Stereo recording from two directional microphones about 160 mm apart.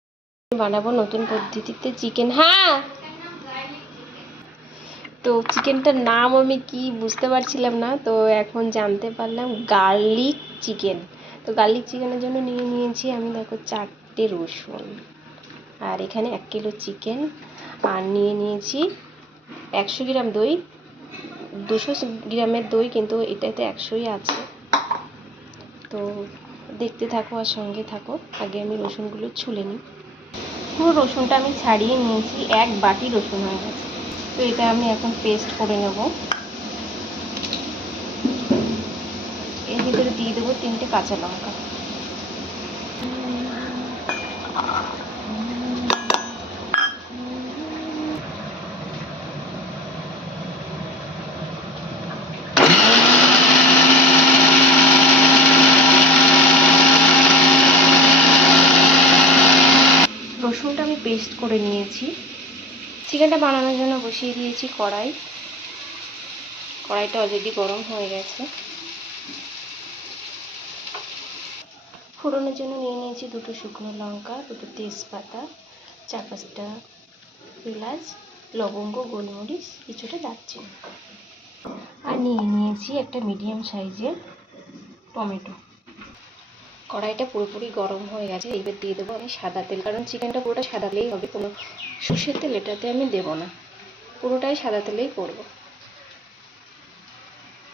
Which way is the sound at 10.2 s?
35° right (ahead or behind).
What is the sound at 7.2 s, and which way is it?
Speech, 5° right (ahead or behind).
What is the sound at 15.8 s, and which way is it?
Speech, 5° right (ahead or behind).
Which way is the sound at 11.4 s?
5° right (ahead or behind).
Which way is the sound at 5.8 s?
Centre (ahead or behind).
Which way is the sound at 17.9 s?
Centre (ahead or behind).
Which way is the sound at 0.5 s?
5° left (ahead or behind).